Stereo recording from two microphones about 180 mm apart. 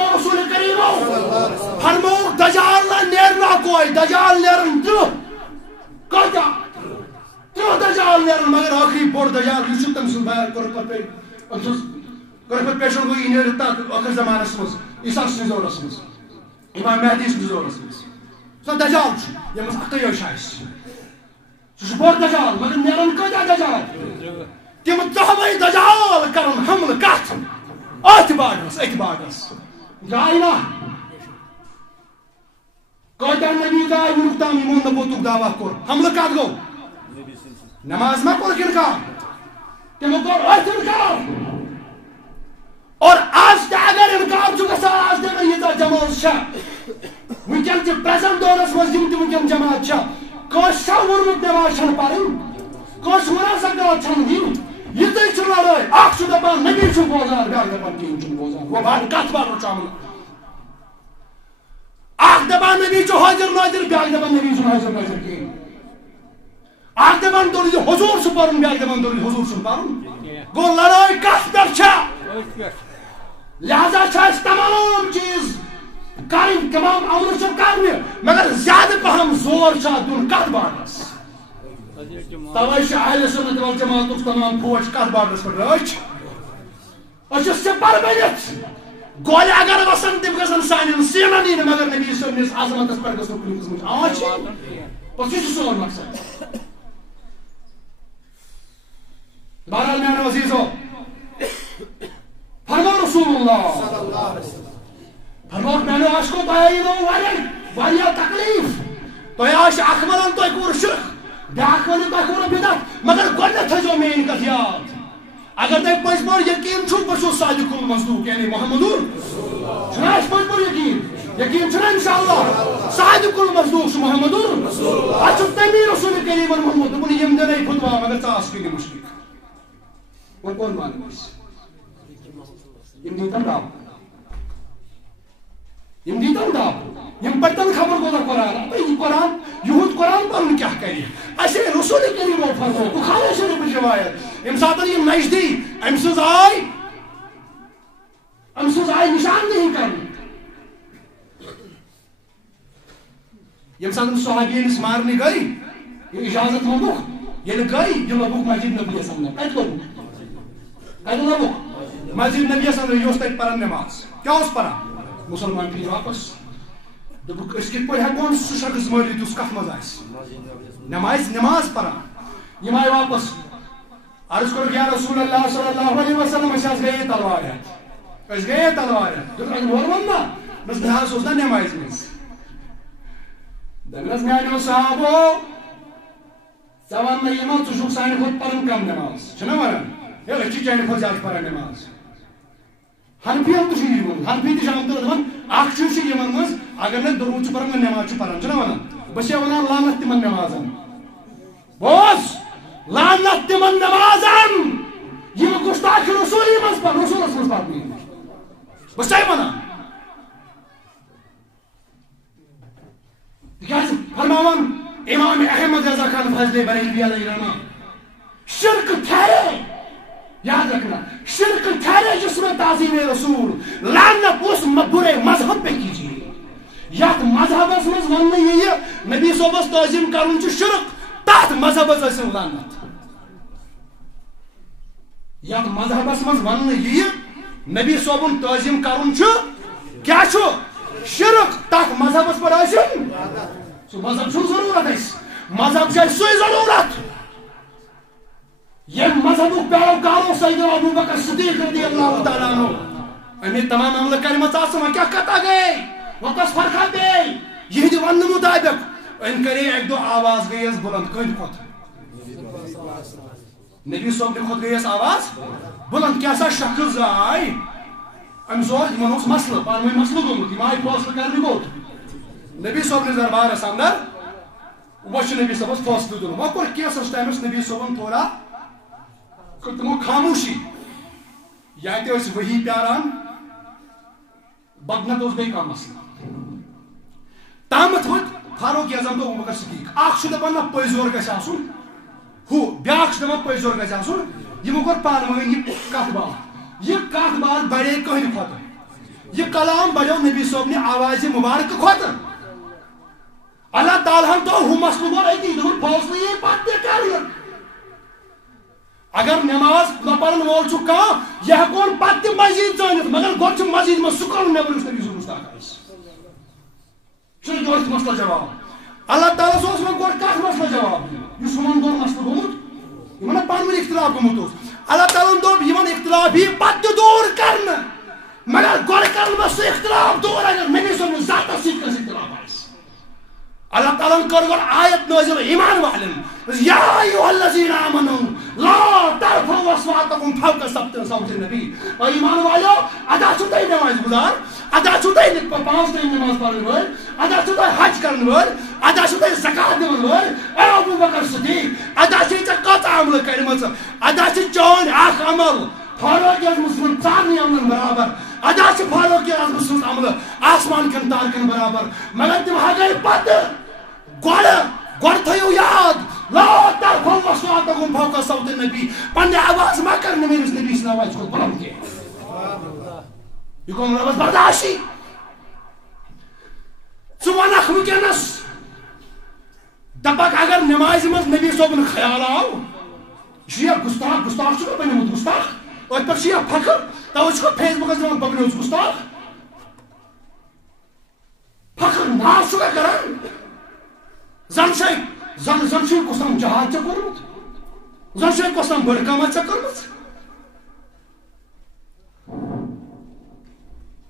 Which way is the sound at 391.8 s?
35° left (ahead or behind).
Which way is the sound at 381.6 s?
Centre (ahead or behind).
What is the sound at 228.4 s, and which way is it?
A man's voice, 10° left (ahead or behind).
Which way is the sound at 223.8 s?
5° left (ahead or behind).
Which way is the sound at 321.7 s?
35° left (ahead or behind).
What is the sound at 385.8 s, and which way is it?
A man's voice, 5° left (ahead or behind).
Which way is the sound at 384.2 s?
35° left (ahead or behind).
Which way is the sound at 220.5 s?
35° left (ahead or behind).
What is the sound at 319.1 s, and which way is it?
Speech, centre (ahead or behind).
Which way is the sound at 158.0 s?
35° left (ahead or behind).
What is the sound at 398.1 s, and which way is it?
A man's voice, 5° left (ahead or behind).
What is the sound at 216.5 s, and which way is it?
Speech, 35° left (ahead or behind).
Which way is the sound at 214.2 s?
10° left (ahead or behind).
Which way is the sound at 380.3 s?
Centre (ahead or behind).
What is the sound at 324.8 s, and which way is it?
Speech, centre (ahead or behind).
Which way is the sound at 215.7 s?
5° left (ahead or behind).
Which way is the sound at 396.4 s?
35° left (ahead or behind).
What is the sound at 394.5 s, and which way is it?
A man's voice, centre (ahead or behind).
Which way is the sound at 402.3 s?
35° left (ahead or behind).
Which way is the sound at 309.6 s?
35° left (ahead or behind).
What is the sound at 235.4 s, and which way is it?
Speech, 35° left (ahead or behind).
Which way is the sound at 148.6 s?
35° left (ahead or behind).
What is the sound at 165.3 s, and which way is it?
Speech, 35° left (ahead or behind).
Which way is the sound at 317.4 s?
35° left (ahead or behind).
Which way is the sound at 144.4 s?
Centre (ahead or behind).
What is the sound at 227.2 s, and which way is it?
Speech, 35° left (ahead or behind).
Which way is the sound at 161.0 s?
35° left (ahead or behind).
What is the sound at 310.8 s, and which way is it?
A man's voice, centre (ahead or behind).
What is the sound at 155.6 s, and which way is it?
A man's voice, 35° left (ahead or behind).